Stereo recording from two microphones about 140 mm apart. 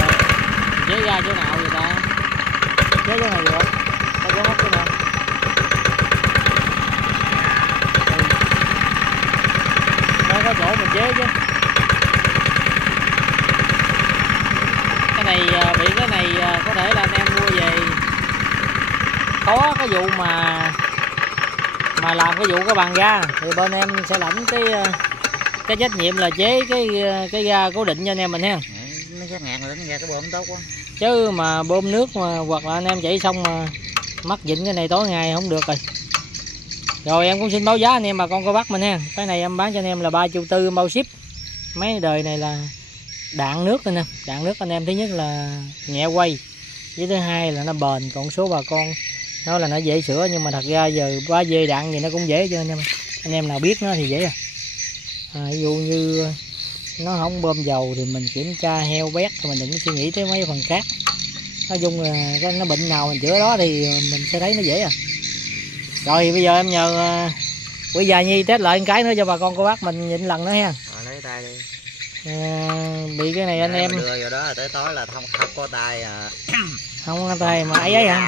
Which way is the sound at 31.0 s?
5° right (ahead or behind).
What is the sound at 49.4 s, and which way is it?
Speech, 15° right (ahead or behind).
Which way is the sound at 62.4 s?
15° right (ahead or behind).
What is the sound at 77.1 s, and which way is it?
Speech, 15° right (ahead or behind).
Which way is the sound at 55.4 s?
20° right (ahead or behind).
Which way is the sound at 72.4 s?
25° right (ahead or behind).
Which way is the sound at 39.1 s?
10° right (ahead or behind).